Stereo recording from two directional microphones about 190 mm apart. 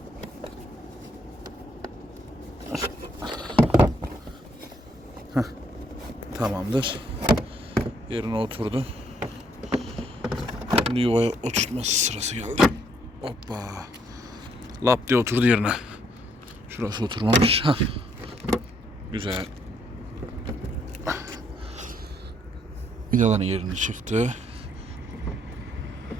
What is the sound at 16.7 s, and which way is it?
Speech, 15° right (ahead or behind).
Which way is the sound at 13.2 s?
25° right (ahead or behind).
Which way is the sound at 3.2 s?
20° right (ahead or behind).